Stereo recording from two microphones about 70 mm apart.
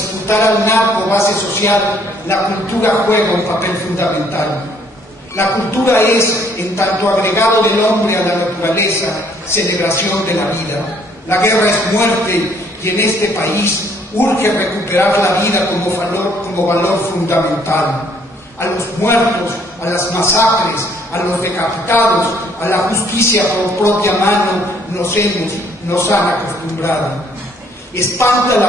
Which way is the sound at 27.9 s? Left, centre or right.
Left.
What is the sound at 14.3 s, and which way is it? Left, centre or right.
A man's voice, left.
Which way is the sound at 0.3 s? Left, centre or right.
Left.